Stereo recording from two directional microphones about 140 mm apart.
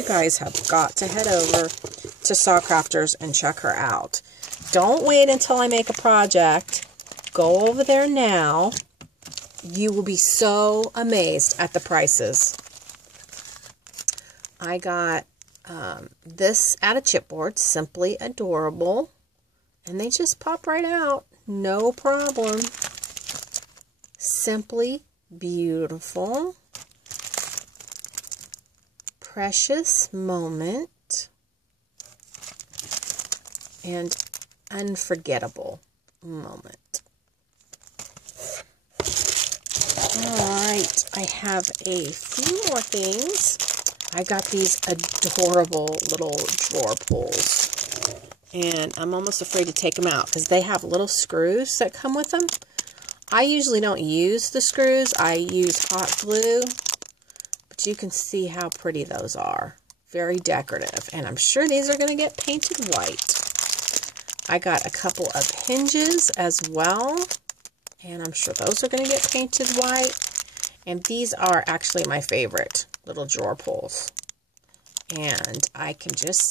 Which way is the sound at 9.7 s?
20° right (ahead or behind).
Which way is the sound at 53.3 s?
25° right (ahead or behind).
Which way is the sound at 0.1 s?
25° right (ahead or behind).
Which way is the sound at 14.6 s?
20° right (ahead or behind).